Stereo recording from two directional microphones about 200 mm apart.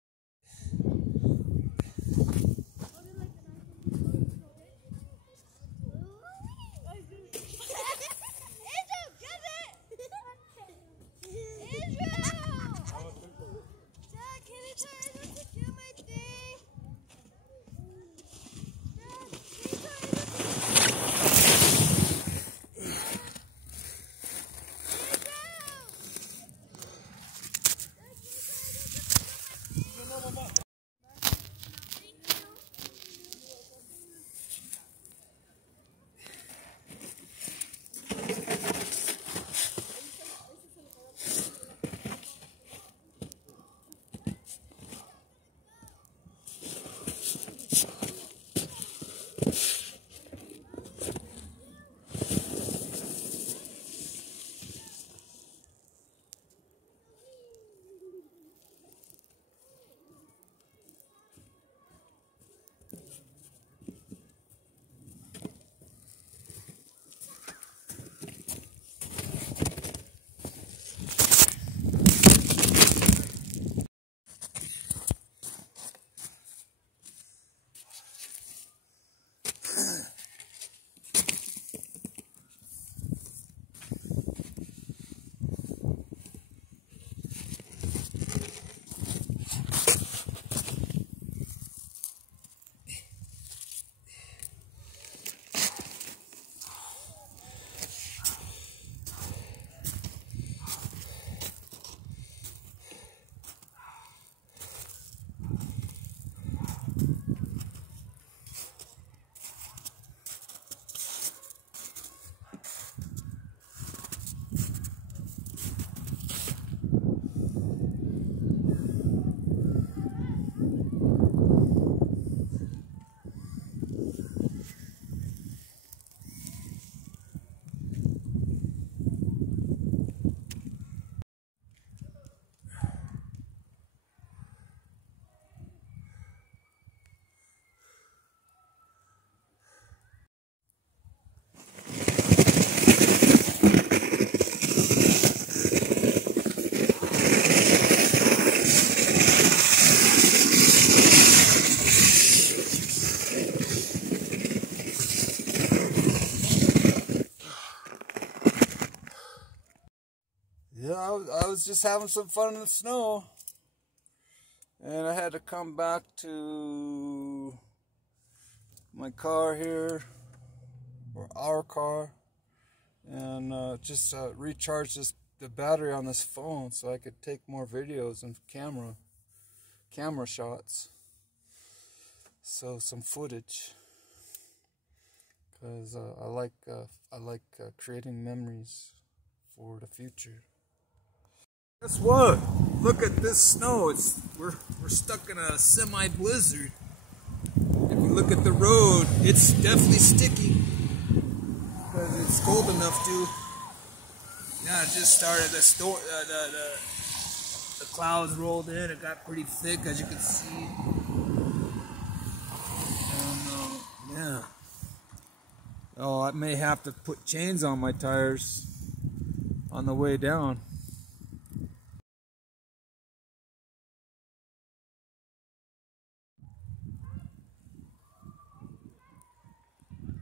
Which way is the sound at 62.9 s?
35° left (ahead or behind).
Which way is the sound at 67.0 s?
65° left (ahead or behind).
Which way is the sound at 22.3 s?
50° left (ahead or behind).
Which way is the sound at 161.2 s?
5° left (ahead or behind).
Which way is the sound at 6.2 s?
Centre (ahead or behind).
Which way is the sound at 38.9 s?
70° left (ahead or behind).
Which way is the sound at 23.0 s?
45° left (ahead or behind).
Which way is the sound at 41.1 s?
65° left (ahead or behind).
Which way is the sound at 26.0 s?
60° left (ahead or behind).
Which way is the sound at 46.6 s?
35° left (ahead or behind).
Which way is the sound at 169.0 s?
5° left (ahead or behind).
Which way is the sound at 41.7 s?
75° left (ahead or behind).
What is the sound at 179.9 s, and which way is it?
Speech, 5° left (ahead or behind).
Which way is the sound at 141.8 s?
40° right (ahead or behind).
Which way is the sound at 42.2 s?
35° left (ahead or behind).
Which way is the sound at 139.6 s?
10° left (ahead or behind).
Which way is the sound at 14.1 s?
Centre (ahead or behind).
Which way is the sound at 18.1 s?
Centre (ahead or behind).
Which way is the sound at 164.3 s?
5° left (ahead or behind).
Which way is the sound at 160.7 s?
Centre (ahead or behind).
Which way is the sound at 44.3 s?
35° left (ahead or behind).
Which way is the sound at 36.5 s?
40° left (ahead or behind).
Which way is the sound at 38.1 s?
45° left (ahead or behind).